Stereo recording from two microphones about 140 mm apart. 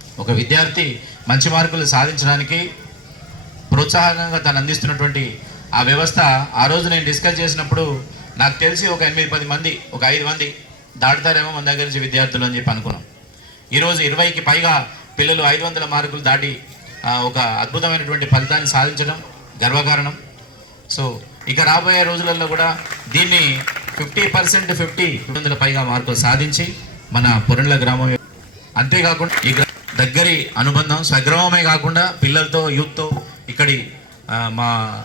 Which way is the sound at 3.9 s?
30° left (ahead or behind).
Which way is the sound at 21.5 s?
30° left (ahead or behind).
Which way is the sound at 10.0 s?
30° left (ahead or behind).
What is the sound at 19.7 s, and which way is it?
Speech, 35° left (ahead or behind).